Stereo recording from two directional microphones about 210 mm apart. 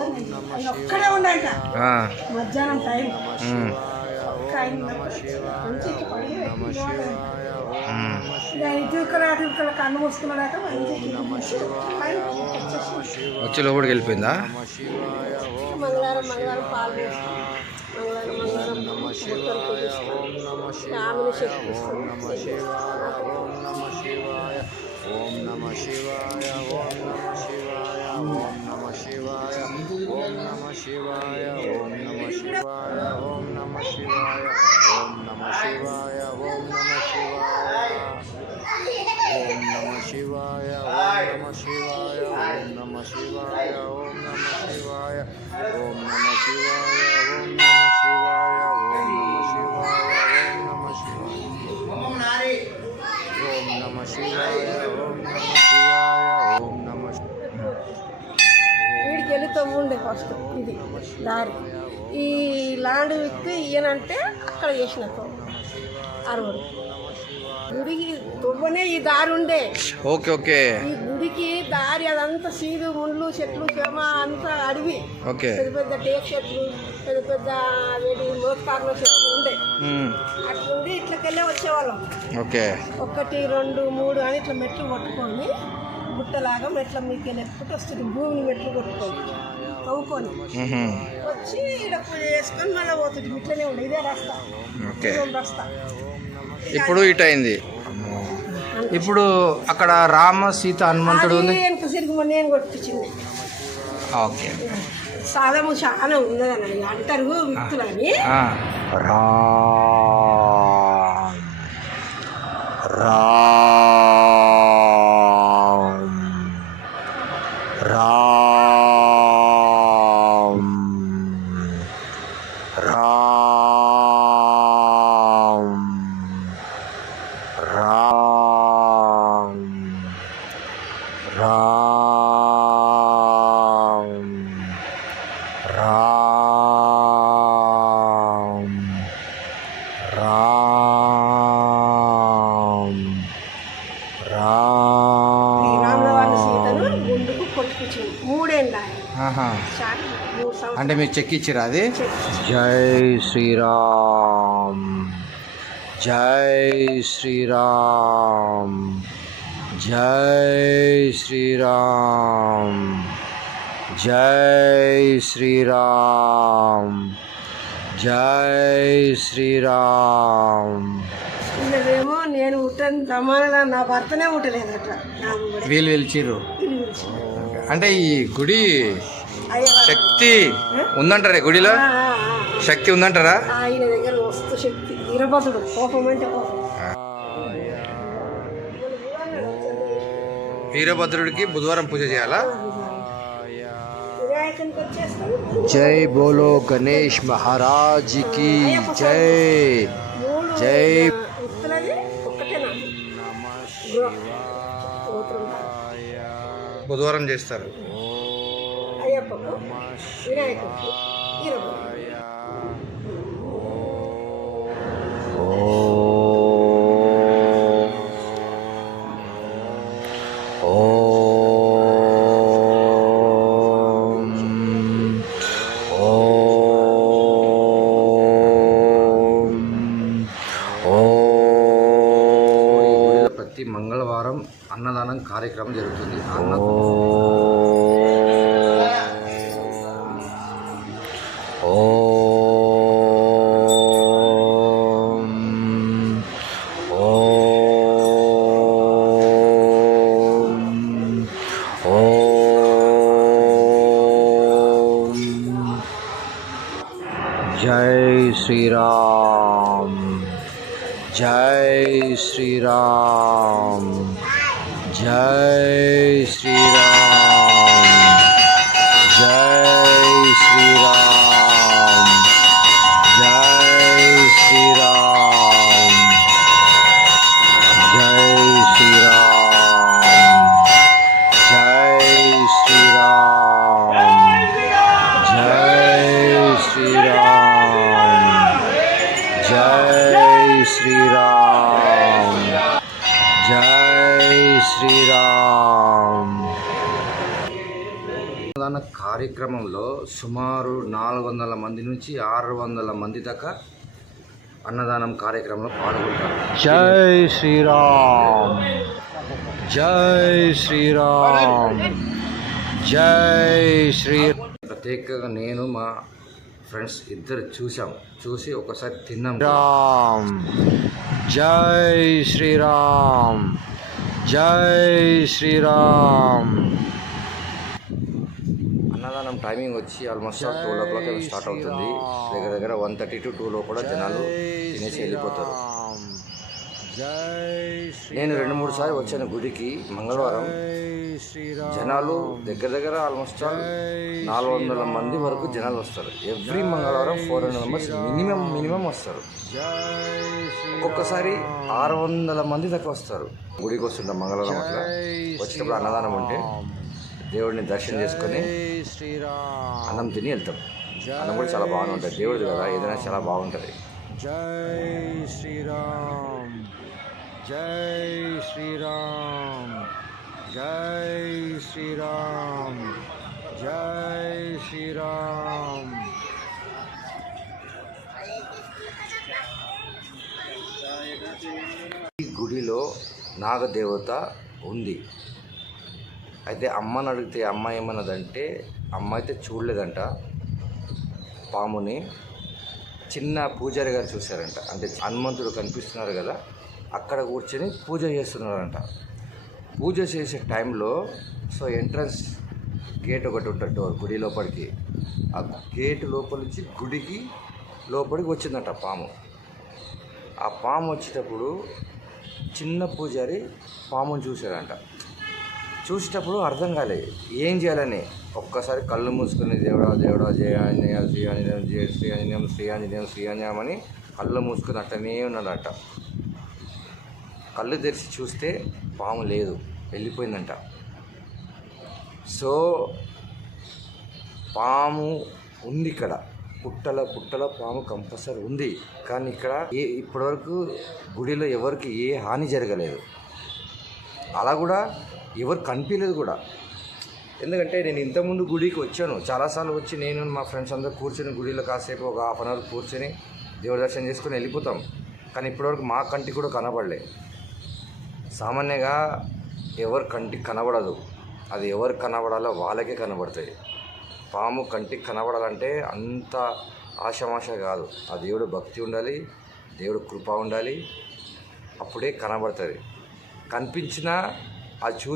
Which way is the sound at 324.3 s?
30° right (ahead or behind).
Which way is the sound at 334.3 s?
40° right (ahead or behind).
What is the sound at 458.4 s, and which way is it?
Speech, 10° left (ahead or behind).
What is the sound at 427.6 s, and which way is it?
Speech, 10° left (ahead or behind).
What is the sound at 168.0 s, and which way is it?
Speech, 30° right (ahead or behind).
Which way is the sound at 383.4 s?
5° left (ahead or behind).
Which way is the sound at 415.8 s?
10° left (ahead or behind).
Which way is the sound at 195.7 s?
35° right (ahead or behind).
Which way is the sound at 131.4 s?
35° right (ahead or behind).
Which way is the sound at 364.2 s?
30° right (ahead or behind).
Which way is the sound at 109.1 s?
45° right (ahead or behind).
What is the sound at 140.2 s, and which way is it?
Mantra, 30° right (ahead or behind).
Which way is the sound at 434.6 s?
10° left (ahead or behind).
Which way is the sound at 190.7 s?
5° left (ahead or behind).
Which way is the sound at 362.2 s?
10° left (ahead or behind).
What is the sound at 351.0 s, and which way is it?
A man's voice, 15° left (ahead or behind).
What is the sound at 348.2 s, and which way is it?
A man's voice, 10° left (ahead or behind).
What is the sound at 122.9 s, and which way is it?
Mantra, 40° right (ahead or behind).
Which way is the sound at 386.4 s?
5° left (ahead or behind).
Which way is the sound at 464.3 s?
10° left (ahead or behind).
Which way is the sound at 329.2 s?
10° left (ahead or behind).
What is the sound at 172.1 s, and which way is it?
Speech, centre (ahead or behind).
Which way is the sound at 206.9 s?
5° left (ahead or behind).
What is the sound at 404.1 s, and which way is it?
Speech, 10° left (ahead or behind).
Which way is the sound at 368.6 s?
15° right (ahead or behind).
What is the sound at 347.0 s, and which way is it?
Speech, 10° right (ahead or behind).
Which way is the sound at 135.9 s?
35° right (ahead or behind).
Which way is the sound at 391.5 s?
10° left (ahead or behind).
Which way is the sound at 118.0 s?
35° right (ahead or behind).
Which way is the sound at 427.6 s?
10° left (ahead or behind).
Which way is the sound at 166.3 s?
30° right (ahead or behind).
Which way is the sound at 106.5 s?
25° left (ahead or behind).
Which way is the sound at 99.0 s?
5° left (ahead or behind).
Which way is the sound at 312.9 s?
30° right (ahead or behind).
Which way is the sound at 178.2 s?
10° left (ahead or behind).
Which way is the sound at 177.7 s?
5° right (ahead or behind).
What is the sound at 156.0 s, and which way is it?
Speech, 35° right (ahead or behind).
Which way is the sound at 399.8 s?
10° left (ahead or behind).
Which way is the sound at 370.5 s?
20° right (ahead or behind).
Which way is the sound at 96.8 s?
Centre (ahead or behind).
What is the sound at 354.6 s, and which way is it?
Speech, 20° right (ahead or behind).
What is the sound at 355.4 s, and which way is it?
A man's voice, 5° left (ahead or behind).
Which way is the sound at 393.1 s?
10° left (ahead or behind).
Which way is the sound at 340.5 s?
25° right (ahead or behind).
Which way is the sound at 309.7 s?
30° right (ahead or behind).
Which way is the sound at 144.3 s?
30° right (ahead or behind).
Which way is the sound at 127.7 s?
40° right (ahead or behind).